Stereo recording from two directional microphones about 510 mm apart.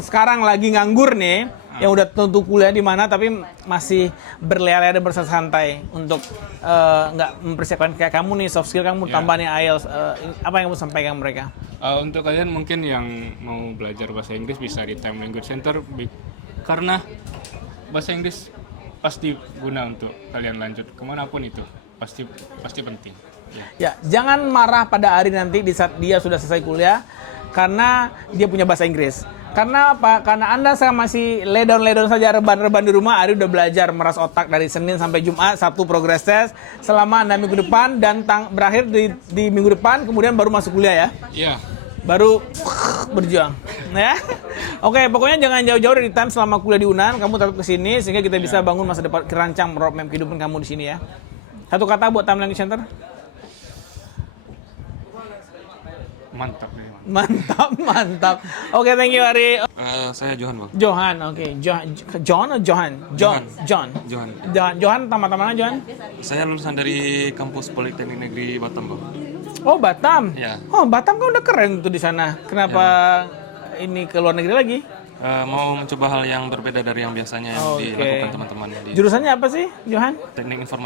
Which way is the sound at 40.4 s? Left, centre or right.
Centre.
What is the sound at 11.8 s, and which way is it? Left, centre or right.
A man's voice, right.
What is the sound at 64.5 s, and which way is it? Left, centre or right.
Speech, centre.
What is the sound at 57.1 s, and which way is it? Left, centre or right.
A man's voice, left.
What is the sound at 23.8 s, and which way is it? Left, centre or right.
A woman's voice, left.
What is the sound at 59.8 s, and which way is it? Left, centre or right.
Speech, right.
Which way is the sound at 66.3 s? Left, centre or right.
Right.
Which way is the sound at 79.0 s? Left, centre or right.
Left.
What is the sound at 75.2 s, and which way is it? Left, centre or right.
A man's voice, right.